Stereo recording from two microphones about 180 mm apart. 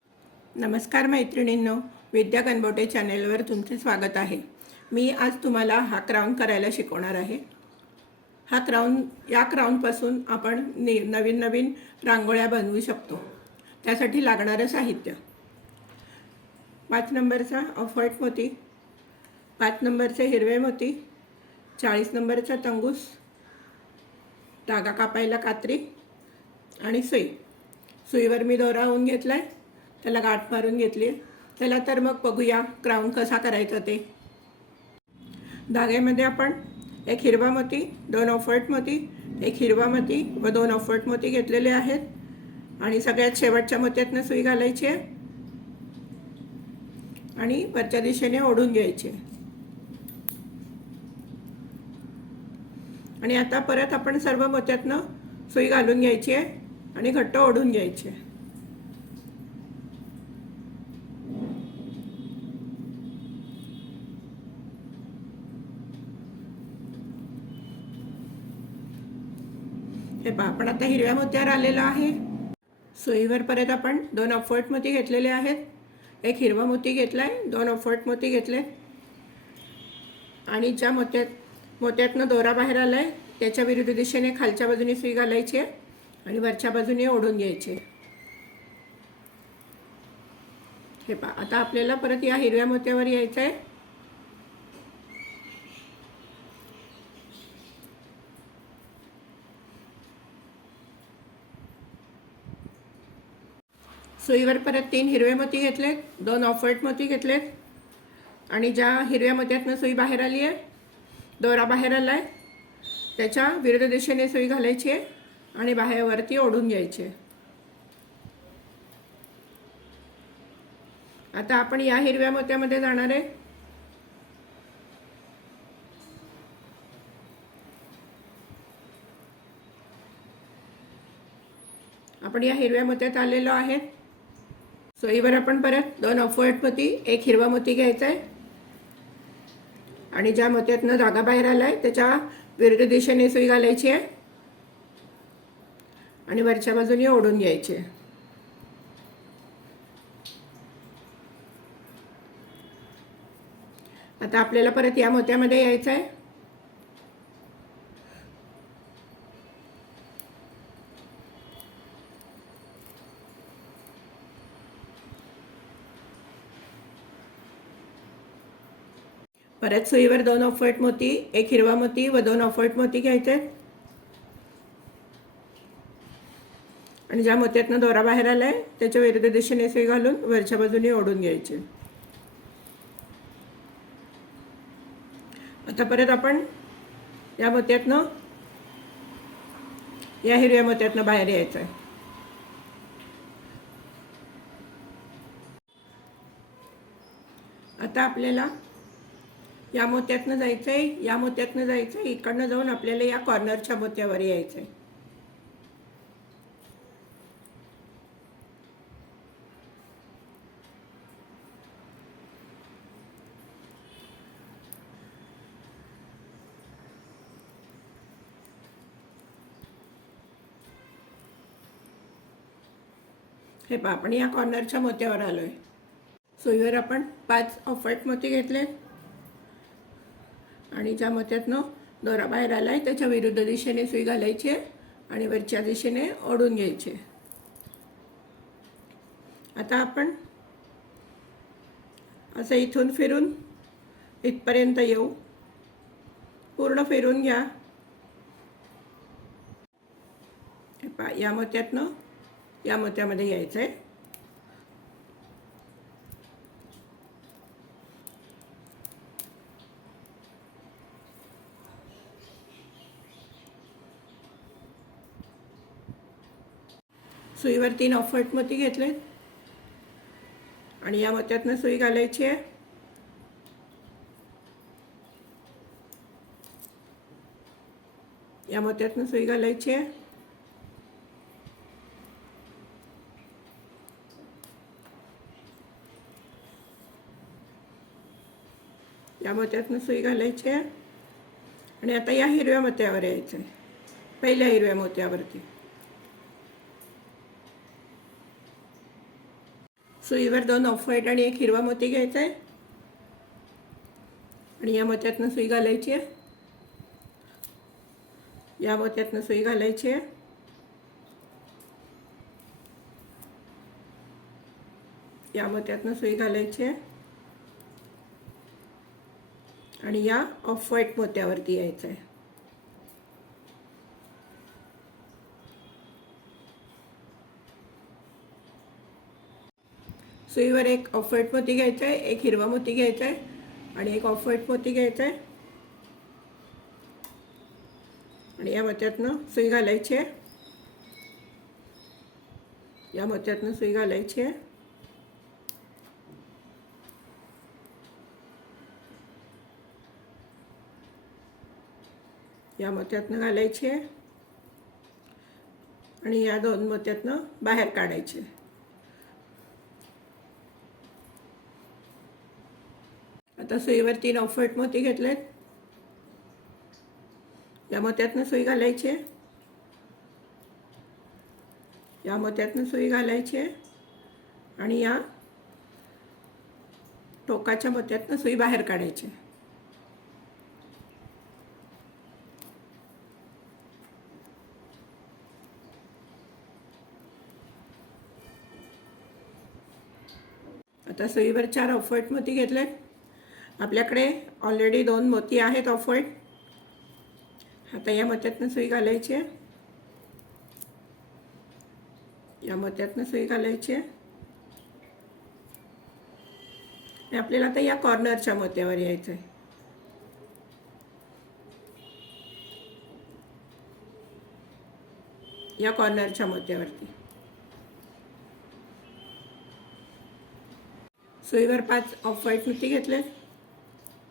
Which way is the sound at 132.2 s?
65° left (ahead or behind).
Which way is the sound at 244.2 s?
70° left (ahead or behind).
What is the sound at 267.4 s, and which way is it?
Speech, 70° left (ahead or behind).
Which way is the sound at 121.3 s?
70° left (ahead or behind).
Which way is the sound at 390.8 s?
70° left (ahead or behind).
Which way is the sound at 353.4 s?
70° left (ahead or behind).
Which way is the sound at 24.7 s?
60° left (ahead or behind).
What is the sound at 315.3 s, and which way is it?
Speech, 75° left (ahead or behind).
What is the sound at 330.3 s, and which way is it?
A woman's voice, 65° left (ahead or behind).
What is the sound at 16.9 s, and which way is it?
Speech, 60° left (ahead or behind).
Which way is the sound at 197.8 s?
75° left (ahead or behind).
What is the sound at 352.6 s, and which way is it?
Speech, 70° left (ahead or behind).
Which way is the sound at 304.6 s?
75° left (ahead or behind).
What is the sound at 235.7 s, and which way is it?
Speech, 70° left (ahead or behind).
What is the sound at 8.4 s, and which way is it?
Speech, 65° left (ahead or behind).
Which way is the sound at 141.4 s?
65° left (ahead or behind).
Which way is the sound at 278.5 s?
75° left (ahead or behind).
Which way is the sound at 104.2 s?
60° left (ahead or behind).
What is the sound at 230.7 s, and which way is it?
A woman's voice, 70° left (ahead or behind).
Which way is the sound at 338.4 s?
70° left (ahead or behind).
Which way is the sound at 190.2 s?
65° left (ahead or behind).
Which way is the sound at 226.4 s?
65° left (ahead or behind).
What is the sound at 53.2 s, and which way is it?
Speech, 70° left (ahead or behind).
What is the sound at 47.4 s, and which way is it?
Speech, 65° left (ahead or behind).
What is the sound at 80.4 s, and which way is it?
A woman's voice, 65° left (ahead or behind).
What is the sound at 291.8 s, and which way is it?
A woman's voice, 75° left (ahead or behind).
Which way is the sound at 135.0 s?
65° left (ahead or behind).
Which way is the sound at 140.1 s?
65° left (ahead or behind).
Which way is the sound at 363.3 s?
65° left (ahead or behind).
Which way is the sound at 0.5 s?
70° left (ahead or behind).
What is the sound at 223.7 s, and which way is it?
A woman's voice, 70° left (ahead or behind).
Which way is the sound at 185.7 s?
65° left (ahead or behind).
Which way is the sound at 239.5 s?
75° left (ahead or behind).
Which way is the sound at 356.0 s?
70° left (ahead or behind).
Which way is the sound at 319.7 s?
75° left (ahead or behind).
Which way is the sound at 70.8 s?
65° left (ahead or behind).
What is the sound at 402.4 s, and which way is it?
Speech, 75° left (ahead or behind).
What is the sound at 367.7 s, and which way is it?
Speech, 75° left (ahead or behind).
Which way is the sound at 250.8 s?
80° left.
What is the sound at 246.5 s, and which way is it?
Speech, 75° left (ahead or behind).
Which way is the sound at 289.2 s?
75° left (ahead or behind).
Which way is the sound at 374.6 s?
75° left (ahead or behind).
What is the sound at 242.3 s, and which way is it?
Speech, 75° left (ahead or behind).